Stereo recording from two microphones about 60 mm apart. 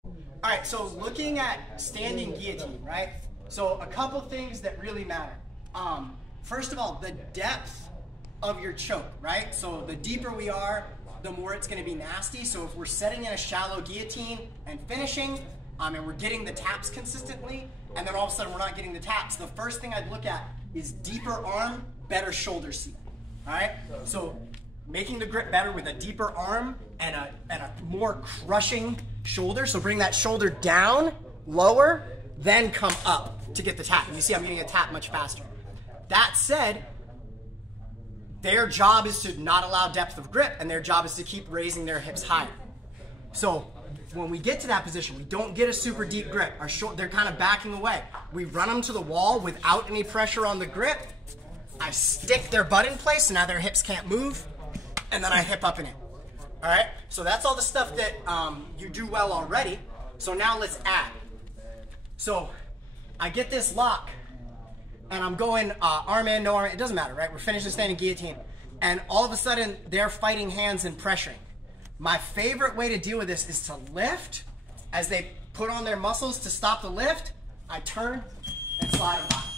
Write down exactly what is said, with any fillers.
All right, so looking at standing guillotine, right? So a couple things that really matter. Um, first of all, the depth of your choke, right? So the deeper we are, the more it's gonna be nasty. So if we're setting in a shallow guillotine and finishing, um, and we're getting the taps consistently, and then all of a sudden we're not getting the taps, the first thing I'd look at is deeper arm, better shoulder seat, all right? So making the grip better with a deeper arm and a, and a more crushing shoulder. So bring that shoulder down, lower, then come up to get the tap. You see I'm getting a tap much faster. That said, their job is to not allow depth of grip, and their job is to keep raising their hips higher. So when we get to that position, we don't get a super deep grip. Our short, they're kind of backing away. We run them to the wall without any pressure on the grip. I stick their butt in place, so now their hips can't move, and then I hip up in it. All right, so that's all the stuff that um, you do well already. So now let's add. So I get this lock, and I'm going uh, arm in, no arm in, it doesn't matter, right? We're finishing standing guillotine. And all of a sudden, they're fighting hands and pressuring. My favorite way to deal with this is to lift. As they put on their muscles to stop the lift, I turn and slide them back.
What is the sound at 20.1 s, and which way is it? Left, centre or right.
Speech, right.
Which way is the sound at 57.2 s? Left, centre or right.
Centre.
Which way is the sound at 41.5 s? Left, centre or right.
Right.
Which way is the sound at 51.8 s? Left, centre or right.
Centre.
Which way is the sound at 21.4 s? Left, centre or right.
Right.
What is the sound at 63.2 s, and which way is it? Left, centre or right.
Speech, right.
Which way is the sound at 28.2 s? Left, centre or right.
Right.